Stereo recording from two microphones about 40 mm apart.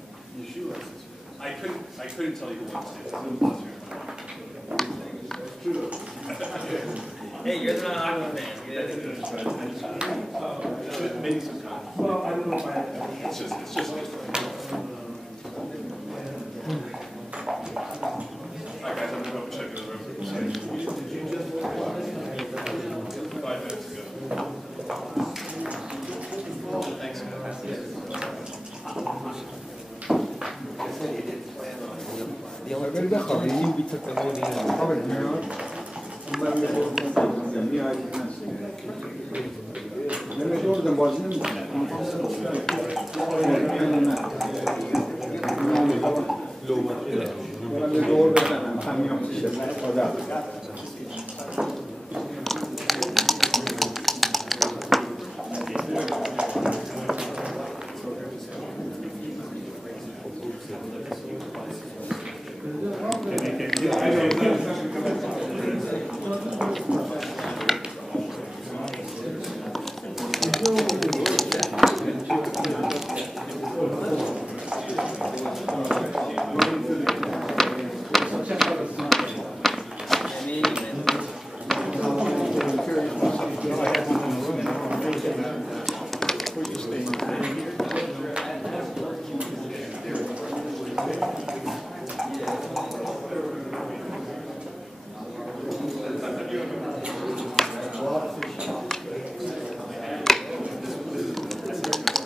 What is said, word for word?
Yeshua has his face. I couldn't, I couldn't tell you who wants to. That's true. Hey, you're the non-Aqua fan. Maybe some time. Well, I don't know if I have to. It's just, it's just. Alright guys, I'm going to go check it out. Five minutes ago. Thanks, guys. The only thing that we took the movie Mehmet oradan bazı mı? Ben doğru beğenmem. Tam yok işte. O da.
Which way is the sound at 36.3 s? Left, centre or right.
Centre.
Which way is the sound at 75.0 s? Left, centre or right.
Centre.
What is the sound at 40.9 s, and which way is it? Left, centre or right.
Speech, centre.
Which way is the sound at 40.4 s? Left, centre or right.
Centre.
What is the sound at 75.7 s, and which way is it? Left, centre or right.
Horse, centre.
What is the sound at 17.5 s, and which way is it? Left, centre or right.
Clip-clop, centre.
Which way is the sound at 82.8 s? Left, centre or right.
Centre.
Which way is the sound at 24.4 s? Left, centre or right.
Centre.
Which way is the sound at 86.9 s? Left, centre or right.
Centre.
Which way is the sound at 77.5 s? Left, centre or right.
Centre.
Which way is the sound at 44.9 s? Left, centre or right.
Centre.